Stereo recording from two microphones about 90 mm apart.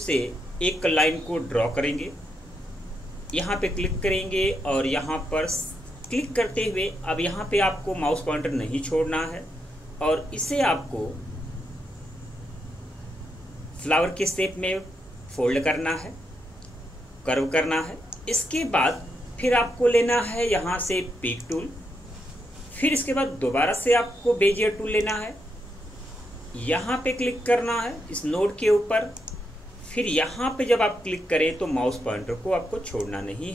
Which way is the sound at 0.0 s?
10° left (ahead or behind).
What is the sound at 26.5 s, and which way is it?
Speech, 15° left (ahead or behind).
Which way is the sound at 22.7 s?
20° left (ahead or behind).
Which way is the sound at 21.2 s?
20° left (ahead or behind).